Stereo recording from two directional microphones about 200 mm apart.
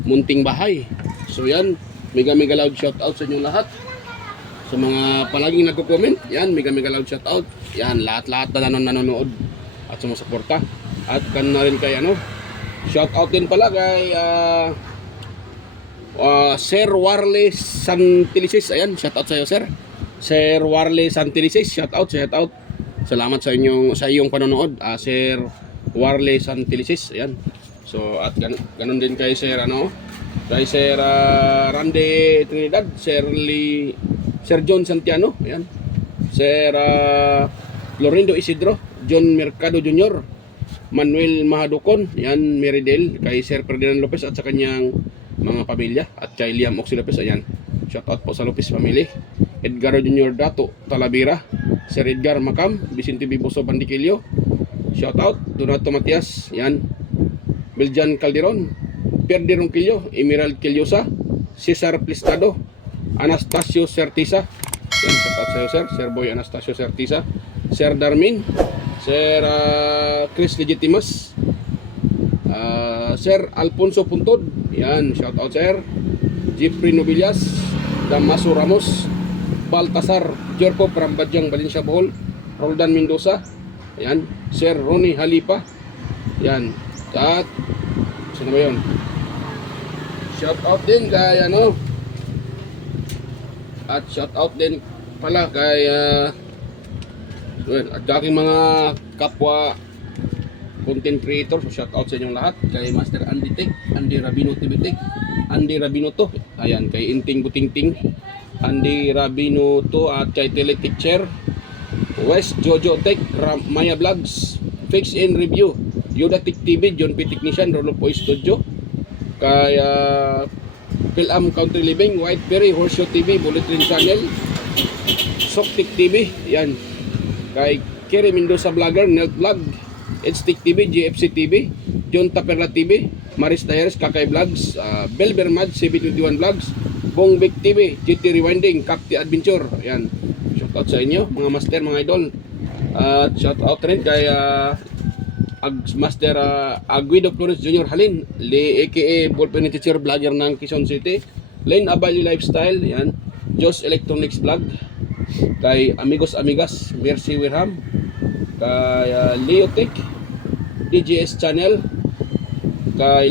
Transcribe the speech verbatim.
munting bahay. So yan, mega mega loud shout out sa inyong lahat. Sa mga palaging nagko-comment, yan, mega mega loud shout out. Yan, lahat-lahat na nanon nanonood at sumusuporta. At kan na rin kay ano, shout out din pala kay uh, uh, Sir Warley Santilisis. Ayan, shout out sa iyo, sir. Sir Warley Santilisis, shout out, shout out. Salamat sa inyong sa iyong panonood, uh, Sir Warley Santilisis. Ayan. So at gan ganun din kay Sir ano, kay Sir uh, Randy Trinidad, Sir Lee, Sir John Santiano, ayan. Sir uh, Florindo Isidro, John Mercado Junior, Manuel Mahadukon, ayan, Meridel, kay Sir Ferdinand Lopez at sa kanyang mga pamilya, at kay Liam Oxy Lopez, ayan. Shout out po sa Lopez family. Edgar Junior Dato Talavera, Sir Edgar Macam, Vicente Biboso Bandiquillo, shout out. Donato Matias, ayan. Beljan Calderon, Perdi Ronquillo, Emerald Quillosa, Cesar Plistado, Anastasio Certisa, yan, shout out sa'yo, sir, Sir Boy Anastasio Certisa, Sir Darmin, Sir uh, Chris Legitimas, uh, Sir Alfonso Puntod, yan, shout out, sir, Jeffrey Nobilias, Damaso Ramos, Baltasar Jerko Prambadjang Valencia Bohol, Roldan Mendoza, yan, Sir Ronnie Halipa, yan, at sino ba yun? Shout out din kay ano, at shout out din pala kay uh, well, at aking mga kapwa content creator. So shout out sa inyong lahat, kay Master Andy Tech, Andy Rabino T V Tech, Andy Rabino to, ayan, kay Inting Butingting, Andy Rabino to, at kay Teletecture, West Jojo Tech, Ram, Maya Vlogs, Fix and Review, Yoda Tech T V, John P Technician, Rolo Boy Studio, kay uh, Philam Country Living, White Berry, Horseshoe T V, Bullet Train Channel, Soktik T V, yan, kay Kerry Mendoza Vlogger, Nelt Vlog, H-Stick T V, G F C T V, John Taperla T V, Maris Diaries, Kakay Vlogs, uh, Belbermad, C B twenty-one Vlogs, Bongbik T V, G T Rewinding, Capti Adventure, yan, shout out sa inyo mga master, mga idol. At uh, shout out rin kay uh, Master uh, Aguido Flores Junior Halin, Lee aka Ballpen Teacher Vlogger ng Quezon City, Lane Abali Lifestyle, yan, Joss Electronics Vlog, kay Amigos Amigas, Mercy Wirham, kay uh, Leo Tech, D J S Channel, kay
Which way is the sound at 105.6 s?
55° left (ahead or behind).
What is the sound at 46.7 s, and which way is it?
Speech, 50° left (ahead or behind).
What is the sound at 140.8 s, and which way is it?
Speech, 50° left (ahead or behind).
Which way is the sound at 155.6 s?
50° left (ahead or behind).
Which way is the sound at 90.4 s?
55° left (ahead or behind).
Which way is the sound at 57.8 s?
50° left (ahead or behind).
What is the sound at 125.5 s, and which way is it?
A man's voice, 50° left (ahead or behind).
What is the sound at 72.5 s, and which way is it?
Speech, 50° left (ahead or behind).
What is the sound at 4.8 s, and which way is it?
Speech, 50° left (ahead or behind).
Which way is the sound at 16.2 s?
50° left (ahead or behind).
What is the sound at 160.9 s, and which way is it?
Speech, 50° left (ahead or behind).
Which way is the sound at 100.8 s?
50° left (ahead or behind).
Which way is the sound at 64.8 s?
Centre (ahead or behind).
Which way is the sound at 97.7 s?
55° left (ahead or behind).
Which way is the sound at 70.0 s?
50° left (ahead or behind).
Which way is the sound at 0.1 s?
40° left (ahead or behind).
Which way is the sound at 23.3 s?
45° left (ahead or behind).